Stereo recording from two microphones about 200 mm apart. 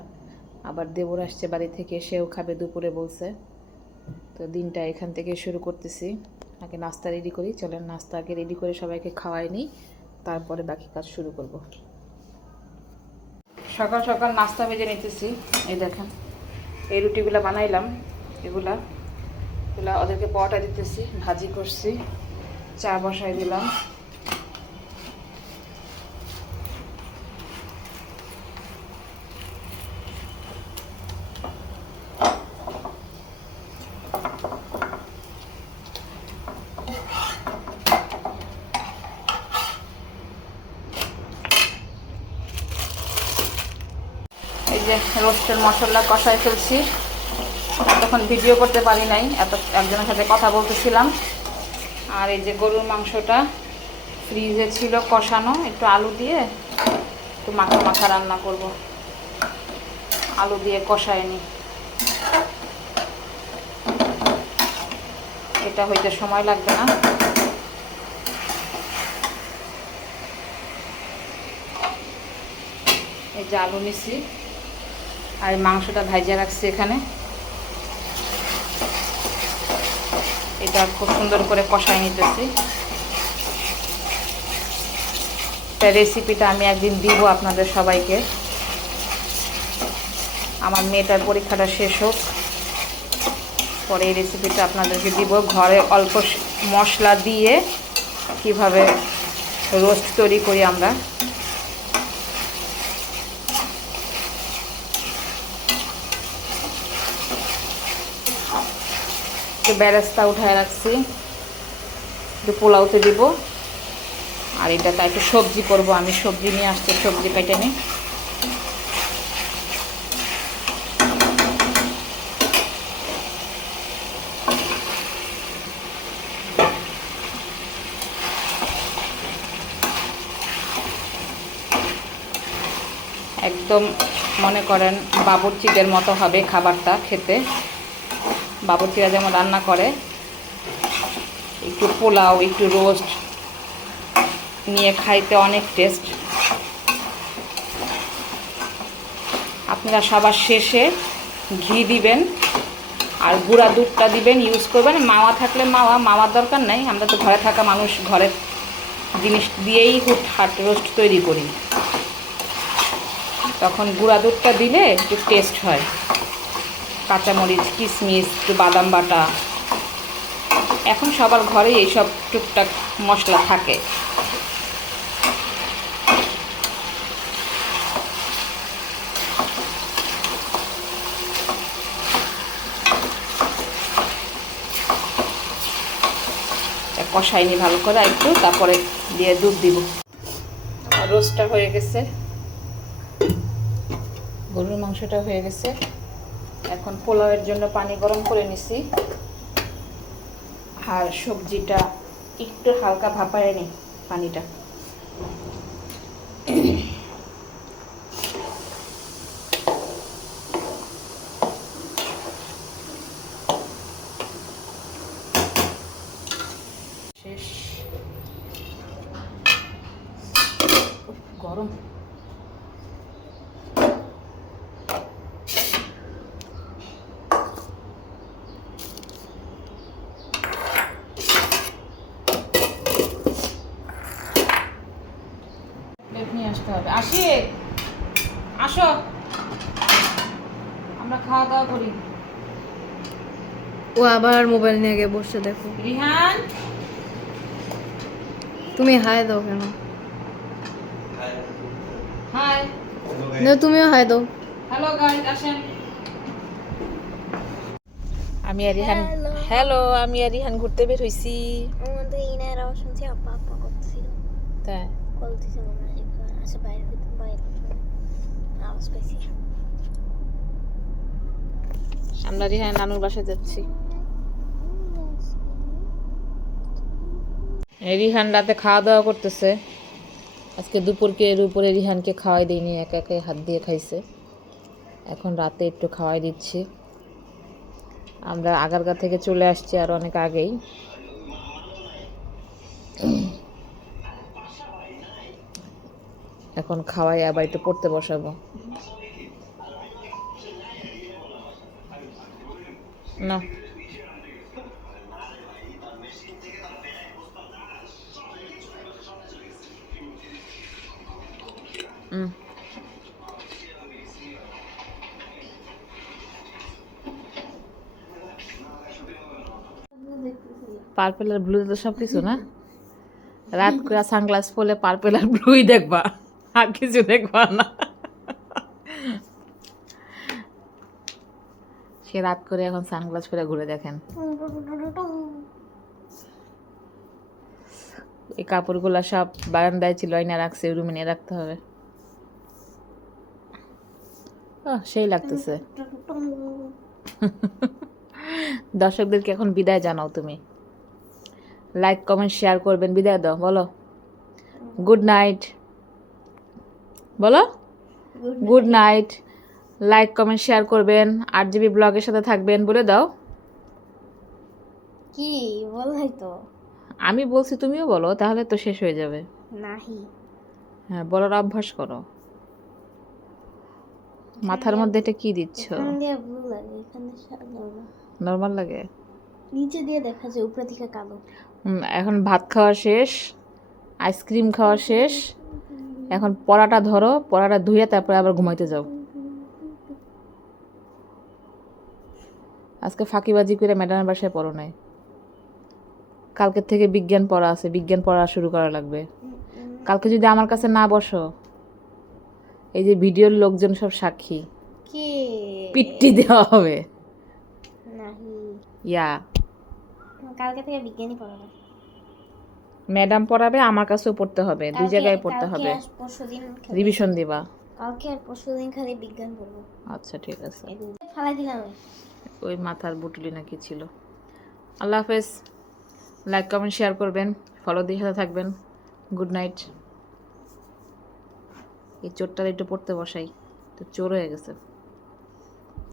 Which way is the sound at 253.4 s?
20° left (ahead or behind).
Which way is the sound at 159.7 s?
30° right (ahead or behind).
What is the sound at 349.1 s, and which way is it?
Speech, 10° left (ahead or behind).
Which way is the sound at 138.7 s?
25° right (ahead or behind).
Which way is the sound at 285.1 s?
25° right (ahead or behind).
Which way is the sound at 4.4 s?
Centre (ahead or behind).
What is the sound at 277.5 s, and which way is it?
Speech, 5° right (ahead or behind).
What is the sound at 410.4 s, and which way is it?
A woman's voice, 15° right (ahead or behind).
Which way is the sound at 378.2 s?
10° right (ahead or behind).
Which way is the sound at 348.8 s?
10° right (ahead or behind).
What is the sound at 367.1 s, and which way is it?
A woman's voice, centre (ahead or behind).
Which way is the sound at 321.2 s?
5° left (ahead or behind).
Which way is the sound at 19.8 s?
Centre (ahead or behind).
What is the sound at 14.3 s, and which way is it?
A woman's voice, 10° right (ahead or behind).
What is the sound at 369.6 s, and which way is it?
A woman's voice, 10° right (ahead or behind).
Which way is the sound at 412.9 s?
10° left (ahead or behind).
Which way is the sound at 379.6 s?
25° right (ahead or behind).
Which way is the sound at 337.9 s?
5° right (ahead or behind).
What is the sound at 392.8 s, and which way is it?
A woman's voice, 15° right (ahead or behind).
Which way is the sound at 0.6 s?
10° right (ahead or behind).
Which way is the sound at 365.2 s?
15° right (ahead or behind).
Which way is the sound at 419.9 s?
5° left (ahead or behind).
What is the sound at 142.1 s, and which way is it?
Speech, 25° right (ahead or behind).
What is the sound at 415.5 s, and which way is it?
A woman's voice, 20° right (ahead or behind).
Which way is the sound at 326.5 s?
5° left (ahead or behind).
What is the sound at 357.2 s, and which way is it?
A woman's voice, centre (ahead or behind).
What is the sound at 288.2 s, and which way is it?
Speech, 15° right (ahead or behind).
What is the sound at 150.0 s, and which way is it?
Stir, 35° right (ahead or behind).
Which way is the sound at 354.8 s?
10° right (ahead or behind).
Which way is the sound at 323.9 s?
15° right (ahead or behind).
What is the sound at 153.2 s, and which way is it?
Stir, 30° right (ahead or behind).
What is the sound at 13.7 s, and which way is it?
A woman's voice, 20° right (ahead or behind).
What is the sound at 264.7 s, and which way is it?
Speech, 5° right (ahead or behind).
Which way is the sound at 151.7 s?
35° right (ahead or behind).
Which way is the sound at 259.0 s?
10° left (ahead or behind).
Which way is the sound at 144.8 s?
35° right (ahead or behind).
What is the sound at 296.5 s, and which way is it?
Speech, 15° right (ahead or behind).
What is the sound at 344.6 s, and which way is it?
A woman's voice, 15° right (ahead or behind).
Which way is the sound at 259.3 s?
Centre (ahead or behind).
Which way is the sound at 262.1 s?
5° left (ahead or behind).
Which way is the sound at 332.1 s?
5° left (ahead or behind).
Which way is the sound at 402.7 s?
10° right (ahead or behind).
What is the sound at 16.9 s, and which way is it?
A woman's voice, 15° right (ahead or behind).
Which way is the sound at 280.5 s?
25° right (ahead or behind).